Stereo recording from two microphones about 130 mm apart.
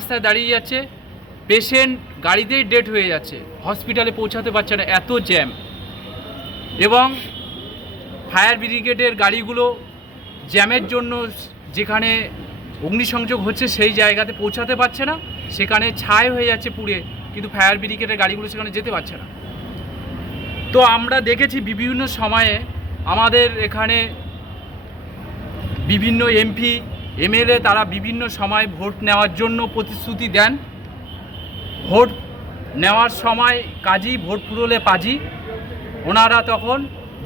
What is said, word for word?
রাস্তায় দাঁড়িয়ে যাচ্ছে, পেশেন্ট গাড়িতেই ডেথ হয়ে যাচ্ছে, হসপিটালে পৌঁছাতে পারছে না, এত জ্যাম। এবং ফায়ার ব্রিগেডের গাড়িগুলো জ্যামের জন্য যেখানে অগ্নিসংযোগ হচ্ছে সেই জায়গাতে পৌঁছাতে পারছে না, সেখানে ছাই হয়ে যাচ্ছে পুড়ে, কিন্তু ফায়ার ব্রিগেডের গাড়িগুলো সেখানে যেতে পারছে না। তো আমরা দেখেছি বিভিন্ন সময়ে আমাদের এখানে বিভিন্ন এমপি এমএলএ তারা বিভিন্ন সময় ভোট নেওয়ার জন্য প্রতিশ্রুতি দেন, ভোট নেওয়ার সময় কাজী ভোট ফুরলে পাজি, ওনারা তখন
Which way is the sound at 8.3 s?
20° left (ahead or behind).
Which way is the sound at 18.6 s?
25° left (ahead or behind).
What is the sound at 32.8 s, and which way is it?
A man's voice, 20° left (ahead or behind).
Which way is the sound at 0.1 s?
30° left (ahead or behind).